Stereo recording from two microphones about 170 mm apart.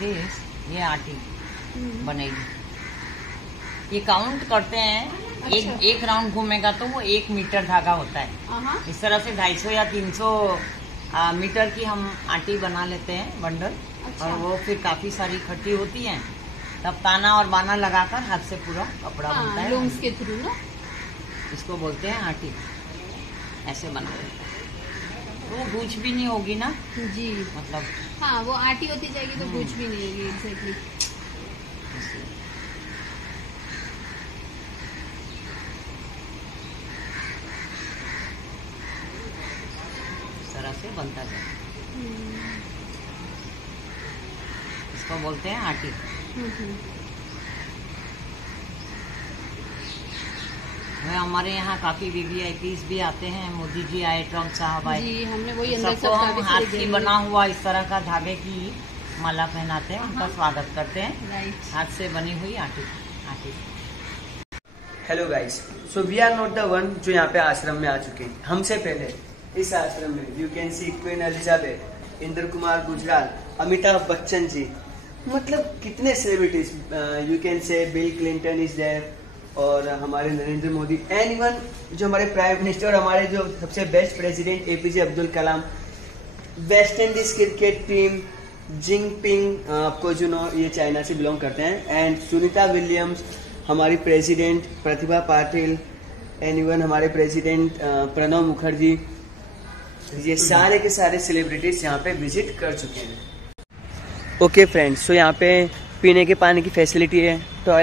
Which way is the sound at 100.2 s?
40° right (ahead or behind).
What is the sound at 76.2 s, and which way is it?
A woman's voice, 20° right (ahead or behind).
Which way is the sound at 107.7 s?
15° right (ahead or behind).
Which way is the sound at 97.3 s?
40° right (ahead or behind).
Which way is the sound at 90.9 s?
40° right (ahead or behind).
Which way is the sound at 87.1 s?
20° right (ahead or behind).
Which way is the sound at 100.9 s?
20° right (ahead or behind).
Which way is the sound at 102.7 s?
20° right (ahead or behind).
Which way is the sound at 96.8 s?
20° right (ahead or behind).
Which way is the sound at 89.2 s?
20° right (ahead or behind).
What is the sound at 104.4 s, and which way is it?
Speech, 15° right (ahead or behind).